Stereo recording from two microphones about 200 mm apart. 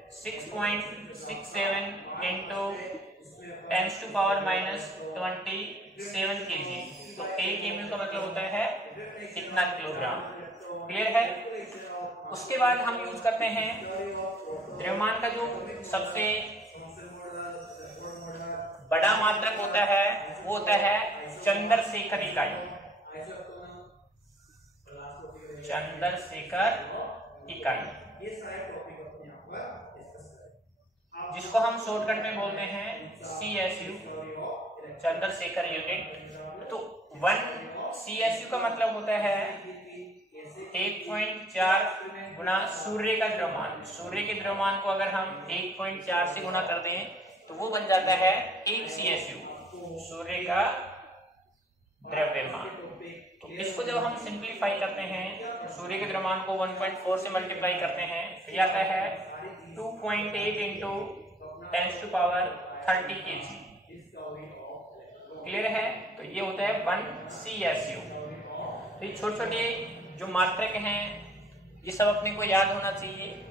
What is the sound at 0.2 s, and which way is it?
A man's voice, 5° left (ahead or behind).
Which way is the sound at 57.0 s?
15° left (ahead or behind).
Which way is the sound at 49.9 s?
Centre (ahead or behind).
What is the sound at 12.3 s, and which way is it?
A woman's voice, 15° left (ahead or behind).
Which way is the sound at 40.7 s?
Centre (ahead or behind).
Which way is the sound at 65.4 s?
5° left (ahead or behind).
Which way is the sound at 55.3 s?
Centre (ahead or behind).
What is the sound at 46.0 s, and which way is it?
A man's voice, 10° left (ahead or behind).